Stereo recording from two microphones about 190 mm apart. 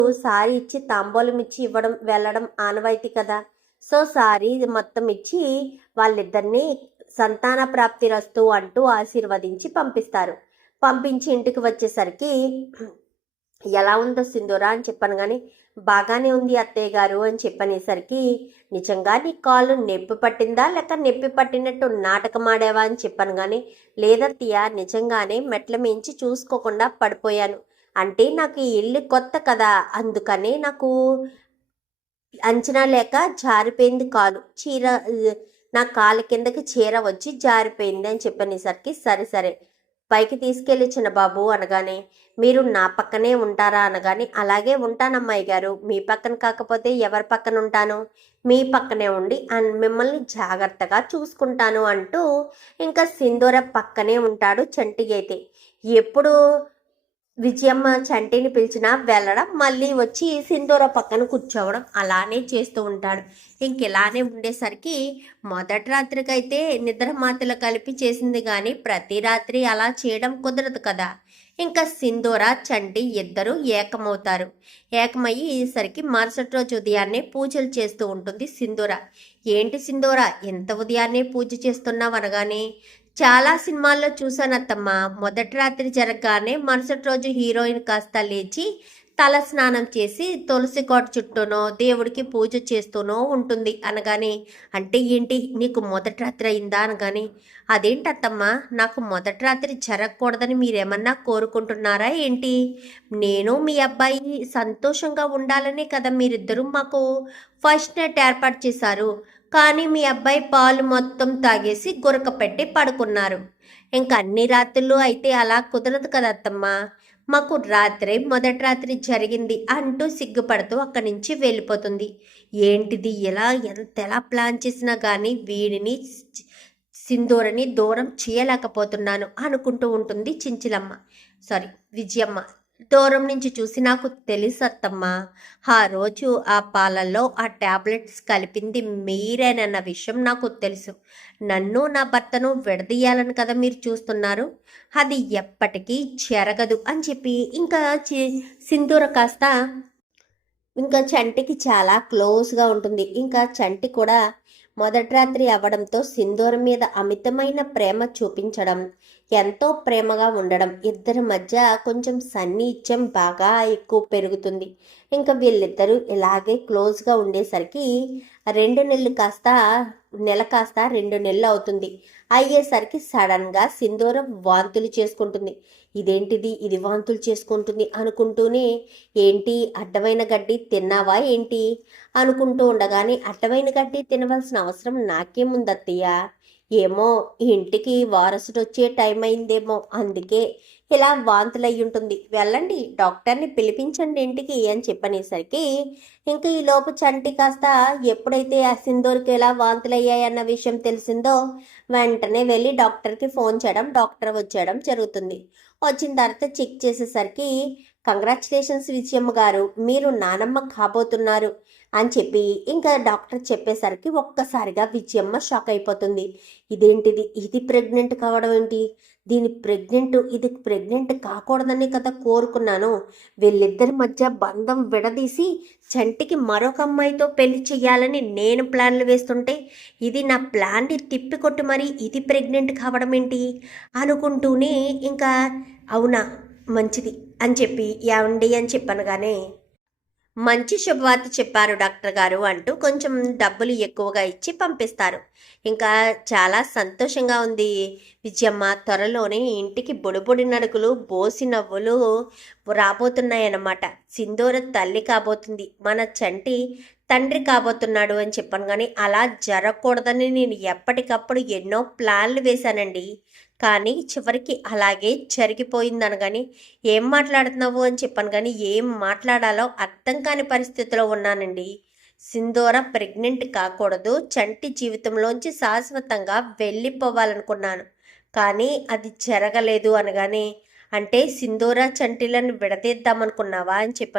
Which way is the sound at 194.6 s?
15° left (ahead or behind).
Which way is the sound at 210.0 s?
25° left (ahead or behind).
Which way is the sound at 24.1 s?
10° right (ahead or behind).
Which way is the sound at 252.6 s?
5° right (ahead or behind).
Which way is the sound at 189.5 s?
25° left (ahead or behind).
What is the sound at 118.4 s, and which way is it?
A woman's voice, centre (ahead or behind).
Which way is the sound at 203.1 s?
30° left (ahead or behind).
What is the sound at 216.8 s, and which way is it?
A woman's voice, 15° left (ahead or behind).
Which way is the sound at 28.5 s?
5° right (ahead or behind).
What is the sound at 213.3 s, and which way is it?
A woman's voice, 15° left (ahead or behind).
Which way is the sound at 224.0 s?
10° left (ahead or behind).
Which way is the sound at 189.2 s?
5° right (ahead or behind).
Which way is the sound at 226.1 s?
5° right (ahead or behind).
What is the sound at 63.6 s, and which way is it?
A woman's voice, centre (ahead or behind).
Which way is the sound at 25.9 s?
Centre (ahead or behind).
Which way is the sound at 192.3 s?
10° right (ahead or behind).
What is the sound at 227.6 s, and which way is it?
A woman's voice, 25° right (ahead or behind).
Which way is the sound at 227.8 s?
5° right (ahead or behind).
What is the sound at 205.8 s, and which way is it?
A woman's voice, 15° left (ahead or behind).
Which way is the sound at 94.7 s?
Centre (ahead or behind).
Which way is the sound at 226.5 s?
20° right (ahead or behind).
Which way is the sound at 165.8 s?
20° left (ahead or behind).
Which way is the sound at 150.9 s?
5° left (ahead or behind).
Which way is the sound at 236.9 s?
Centre (ahead or behind).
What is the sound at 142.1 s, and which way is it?
A woman's voice, 5° left (ahead or behind).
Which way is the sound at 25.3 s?
15° left (ahead or behind).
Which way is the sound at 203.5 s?
15° left (ahead or behind).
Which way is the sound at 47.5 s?
Centre (ahead or behind).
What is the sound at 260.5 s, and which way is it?
A woman's voice, 5° right (ahead or behind).